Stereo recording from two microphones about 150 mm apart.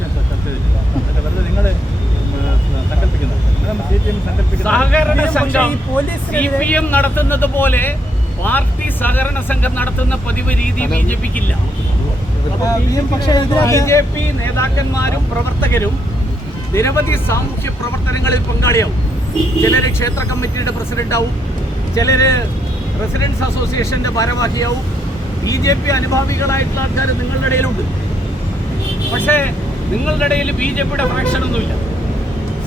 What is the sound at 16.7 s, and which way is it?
Speech, 20° left (ahead or behind).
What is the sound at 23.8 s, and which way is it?
Speech, 20° left (ahead or behind).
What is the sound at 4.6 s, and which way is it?
Speech, 5° left (ahead or behind).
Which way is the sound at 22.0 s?
20° left (ahead or behind).